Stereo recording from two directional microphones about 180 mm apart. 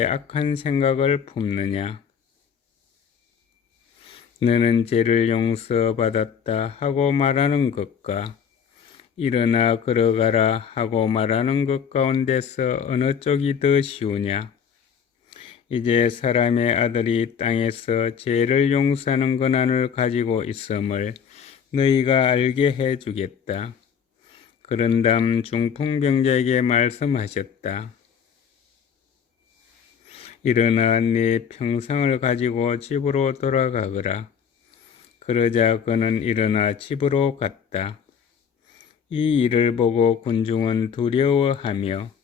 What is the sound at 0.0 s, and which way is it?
Speech, 35° left (ahead or behind).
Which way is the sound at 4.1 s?
30° left (ahead or behind).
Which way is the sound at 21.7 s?
25° left (ahead or behind).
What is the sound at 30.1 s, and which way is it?
Speech, 35° left (ahead or behind).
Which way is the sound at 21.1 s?
35° left (ahead or behind).